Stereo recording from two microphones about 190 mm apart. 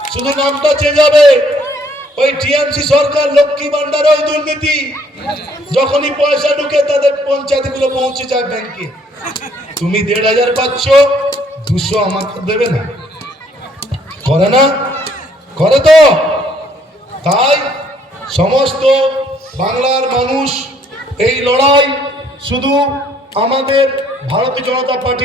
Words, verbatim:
শুধু নামটা চেঞ্জ হবে। ওই টিএমসি সরকার লক্ষ্মী ভান্ডার ওই দুর্নীতি, যখনই পয়সা ঢুকে তাদের পঞ্চায়েত গুলো পৌঁছে যায় ব্যাংকে। তুমি দেড় হাজার পাচ্ছ, দুশো আমাকে দেবে না, করে না? করে তো। তাই সমস্ত বাংলার মানুষ এই লড়াই শুধু আমাদের ভারতীয় জনতা পার্টি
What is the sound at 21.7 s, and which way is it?
A man's voice, 25° right (ahead or behind).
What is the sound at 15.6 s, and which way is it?
A man's voice, centre (ahead or behind).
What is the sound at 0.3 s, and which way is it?
A man's voice, centre (ahead or behind).